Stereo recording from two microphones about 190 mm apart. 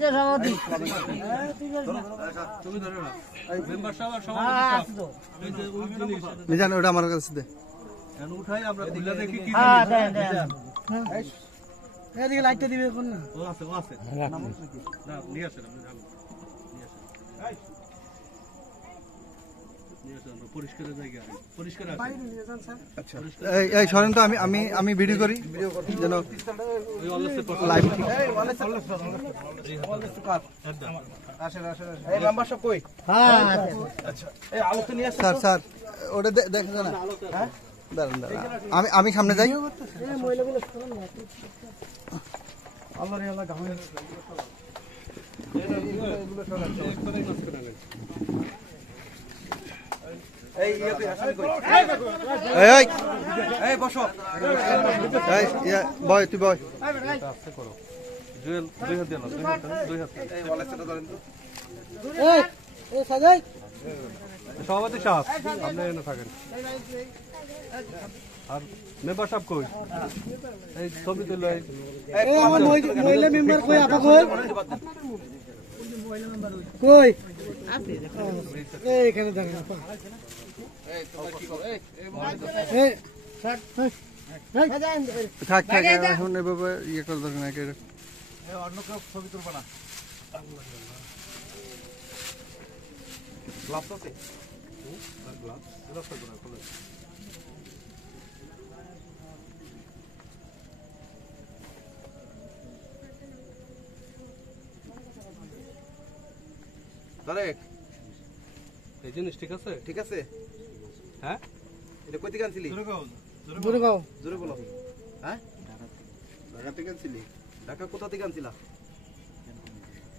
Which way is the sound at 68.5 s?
15° left (ahead or behind).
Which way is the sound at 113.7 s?
50° right (ahead or behind).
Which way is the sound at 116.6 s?
25° right (ahead or behind).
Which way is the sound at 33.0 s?
45° left (ahead or behind).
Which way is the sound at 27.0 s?
25° right (ahead or behind).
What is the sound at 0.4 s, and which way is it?
A man's voice, 10° right (ahead or behind).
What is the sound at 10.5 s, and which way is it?
Music, 50° right (ahead or behind).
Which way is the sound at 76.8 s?
55° right (ahead or behind).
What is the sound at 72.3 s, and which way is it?
A man's voice, 35° right (ahead or behind).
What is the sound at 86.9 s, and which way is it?
Speech, 5° left (ahead or behind).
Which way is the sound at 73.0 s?
45° right (ahead or behind).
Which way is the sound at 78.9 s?
45° right (ahead or behind).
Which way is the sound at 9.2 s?
5° left (ahead or behind).